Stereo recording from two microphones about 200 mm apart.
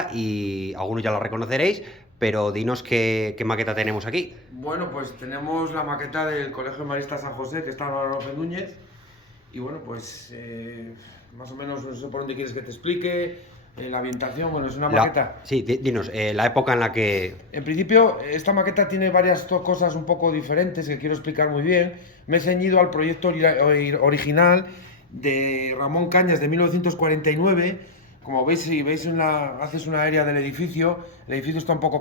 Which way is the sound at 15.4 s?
Centre (ahead or behind).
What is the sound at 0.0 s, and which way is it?
Speech, centre (ahead or behind).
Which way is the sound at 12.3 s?
30° left (ahead or behind).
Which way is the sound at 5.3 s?
5° left (ahead or behind).